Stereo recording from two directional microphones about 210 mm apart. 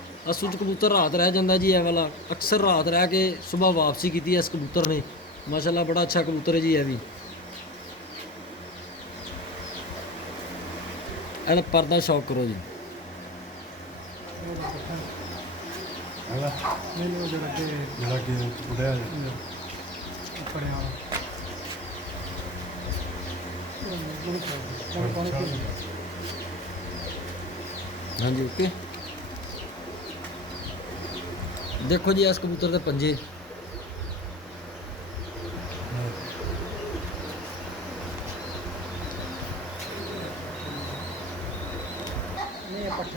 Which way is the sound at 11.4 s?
45° left (ahead or behind).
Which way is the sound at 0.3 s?
45° left (ahead or behind).